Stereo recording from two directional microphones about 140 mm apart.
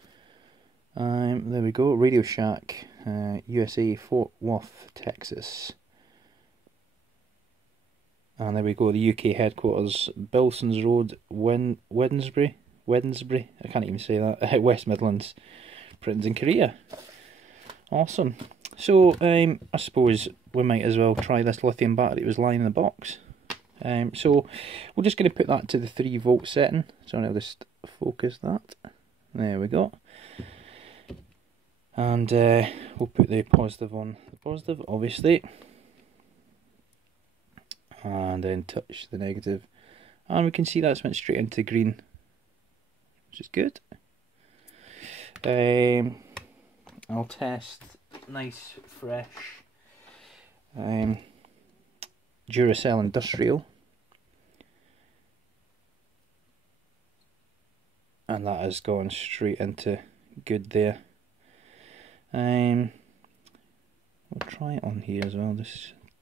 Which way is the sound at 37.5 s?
45° right (ahead or behind).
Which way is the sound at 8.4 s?
40° right (ahead or behind).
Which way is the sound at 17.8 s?
55° right (ahead or behind).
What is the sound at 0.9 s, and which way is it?
Speech, 30° right (ahead or behind).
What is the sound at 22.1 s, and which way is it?
Speech, 60° right (ahead or behind).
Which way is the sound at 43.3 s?
75° right (ahead or behind).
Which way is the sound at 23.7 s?
45° right (ahead or behind).